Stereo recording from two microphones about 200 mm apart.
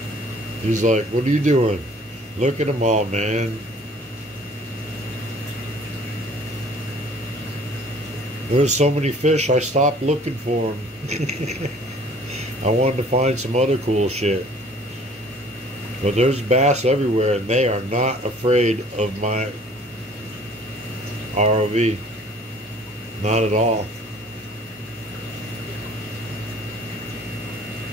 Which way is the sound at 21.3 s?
35° right (ahead or behind).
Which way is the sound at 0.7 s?
40° right (ahead or behind).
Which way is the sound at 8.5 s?
35° right (ahead or behind).